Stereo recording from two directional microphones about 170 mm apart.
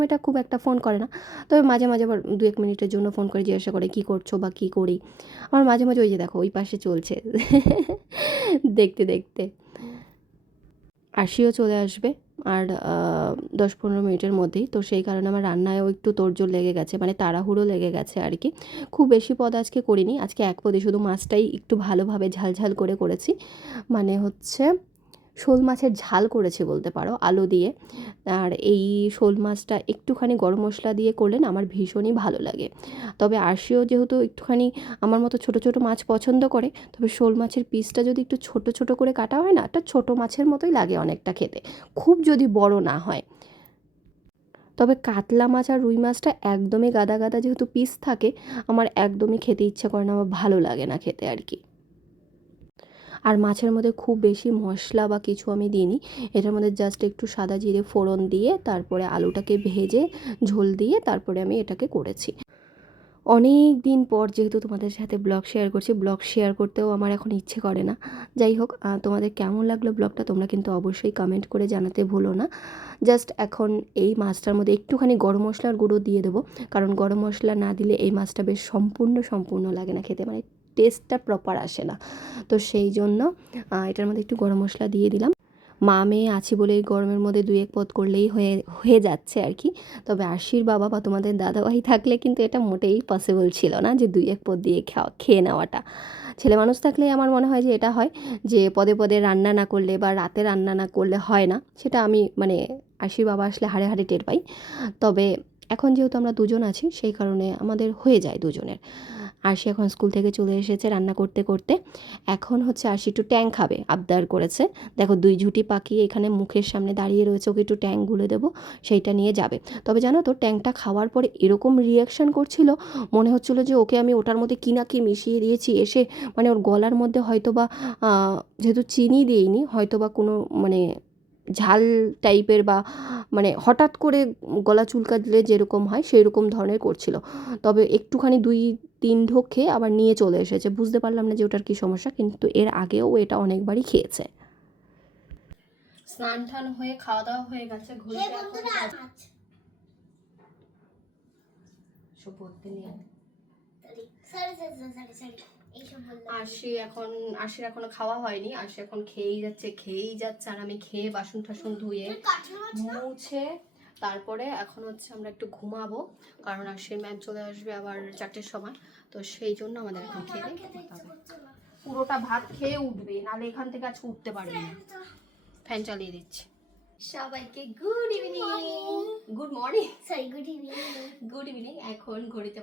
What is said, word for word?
এটা খুব একটা ফোন করে না, তবে মাঝে মাঝে আবার দু এক মিনিটের জন্য ফোন করে জিজ্ঞাসা করে কী করছো বা কী করি। আমার মাঝে মাঝে ওই যে দেখো ওই পাশে চলছে দেখতে দেখতে। আরশিও চলে আসবে আর দশ পনেরো মিনিটের মধ্যেই, তো সেই কারণে আমার রান্নায়ও একটু তোড়জোড় লেগে গেছে, মানে তাড়াহুড়ো লেগে গেছে আর কি। খুব বেশি পদ আজকে করিনি, আজকে এক পদে শুধু মাছটাই একটু ভালোভাবে ঝালঝাল করে করেছি, মানে হচ্ছে শোল মাছের ঝাল করেছি বলতে পারো আলু দিয়ে। আর এই শোল মাছটা একটুখানি গরম মশলা দিয়ে করলে না আমার ভীষণই ভালো লাগে। তবে আরশিও যেহেতু একটুখানি আমার মতো ছোট ছোট মাছ পছন্দ করে, তবে শোল মাছের পিসটা যদি একটু ছোট ছোট করে কাটা হয় না, একটা ছোট মাছের মতোই লাগে অনেকটা খেতে, খুব যদি বড় না হয়। তবে কাতলা মাছ আর রুই মাছটা একদমই গাদা গাদা যেহেতু পিস থাকে, আমার একদমই খেতে ইচ্ছে করে না, আমার ভালো লাগে না খেতে আর কি। আর মাছের মধ্যে খুব বেশি মশলা বা কিছু আমি দিইনি, এটার মধ্যে জাস্ট একটু সাদা জিরে ফোড়ন দিয়ে তারপরে আলুটাকে ভেজে ঝোল দিয়ে তারপরে আমি এটাকে করেছি। অনেক দিন পর যেহেতু তোমাদের সাথে ব্লগ শেয়ার করছি, ব্লগ শেয়ার করতেও আমার এখন ইচ্ছে করে না। যাই হোক, তোমাদের কেমন লাগলো ব্লগটা তোমরা কিন্তু অবশ্যই কমেন্ট করে জানাতে ভুলো না। জাস্ট এখন এই মাছটার মধ্যে একটুখানি গরম মশলার গুঁড়ো দিয়ে দেবো, কারণ গরম মশলা না দিলে এই মাছটা বেশ সম্পূর্ণ সম্পূর্ণ লাগে না খেতে, মানে টেস্টটা প্রপার আসে না। তো সেই জন্য এটার মধ্যে একটু গরম মশলা দিয়ে দিলাম। মা মেয়ে আছি বলে এই গরমের মধ্যে দুই এক পদ করলেই হয়ে হয়ে যাচ্ছে আর কি। তবে আরশির বাবা বা তোমাদের দাদাভাই থাকলে কিন্তু এটা মোটেই পসিবল ছিল না যে দুই এক পদ দিয়ে খাওয়া খেয়ে নেওয়াটা। ছেলে মানুষ থাকলে আমার মনে হয় যে এটা হয় যে পদে পদে রান্না না করলে বা রাতে রান্না না করলে হয় না, সেটা আমি মানে আরশির বাবা আসলে হাড়ে হাড়ে টের পাই। তবে এখন যেহেতু আমরা দুজন আছি সেই কারণে আমাদের হয়ে যায় দুজনের। আরশি এখন স্কুল থেকে চলে এসেছে রান্না করতে করতে। এখন হচ্ছে আরশি একটু ট্যাং খাবে, আবদার করেছে। দেখো দুই ঝুঁটি পাকিয়ে এখানে মুখের সামনে দাঁড়িয়ে রয়েছে, ওকে একটু ট্যাং গুলে দেবো, সেইটা নিয়ে যাবে। তবে জানো তো ট্যাংটা খাওয়ার পরে এরকম রিয়াকশান করছিল, মনে হচ্ছিলো যে ওকে আমি ওটার মধ্যে কি না কি মিশিয়ে দিয়েছি এসে, মানে ওর গলার মধ্যে হয়তো বা যেহেতু চিনি দিইনি, হয়তো বা কোনো মানে ঝাল টাইপের বা মানে হঠাৎ করে গলা চুলকা দিলে যেরকম হয় সেই রকম ধরনের করছিল। তবে একটুখানি দুই তিন ঢোক খেয়ে আবার নিয়ে চলে এসেছে, বুঝতে পারলাম না যে ওটার কী সমস্যা, কিন্তু এর আগেও এটা অনেকবারই খেয়েছে। স্নান টান হয়ে খাওয়া দাওয়া হয়ে গেছে, ঘুরে আরশি এখন আরশির এখনো খাওয়া হয়নি, আরশি এখন খেয়েই যাচ্ছে খেয়েই যাচ্ছে আর আমি খেয়ে বাসন টাসন ধুয়ে মুছে তারপরে এখন হচ্ছে আমরা একটু ঘুমাবো, কারণ আরশির ম্যাম চলে আসবে আবার চারটের সময়। তো সেই জন্য আমাদের এখন খেয়ে পুরোটা ভাত খেয়ে উঠবে, নাহলে এখান থেকে আজকে উঠতে পারবে না। ফ্যান চালিয়ে দিচ্ছি। সবাইকে good evening, good morning, sorry good evening, good evening. এখন ঘড়িতে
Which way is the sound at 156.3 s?
10° right (ahead or behind).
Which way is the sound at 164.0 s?
10° right (ahead or behind).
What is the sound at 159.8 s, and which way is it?
Speech, 15° right (ahead or behind).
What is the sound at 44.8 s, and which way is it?
Speech, 30° right (ahead or behind).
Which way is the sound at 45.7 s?
25° right (ahead or behind).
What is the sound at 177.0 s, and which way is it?
A woman's voice, 5° left (ahead or behind).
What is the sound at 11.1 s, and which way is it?
A woman's voice, 30° right (ahead or behind).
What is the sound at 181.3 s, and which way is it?
A woman's voice, 10° left (ahead or behind).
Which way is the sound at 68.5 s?
25° right (ahead or behind).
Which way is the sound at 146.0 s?
15° right (ahead or behind).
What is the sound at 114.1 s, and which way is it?
Speech, 35° right (ahead or behind).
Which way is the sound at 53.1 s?
25° right (ahead or behind).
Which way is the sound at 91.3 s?
25° right (ahead or behind).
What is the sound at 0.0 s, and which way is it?
A woman's voice, 20° right (ahead or behind).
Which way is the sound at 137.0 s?
25° right (ahead or behind).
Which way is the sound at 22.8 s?
25° right (ahead or behind).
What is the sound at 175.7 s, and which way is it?
Speech, 5° right (ahead or behind).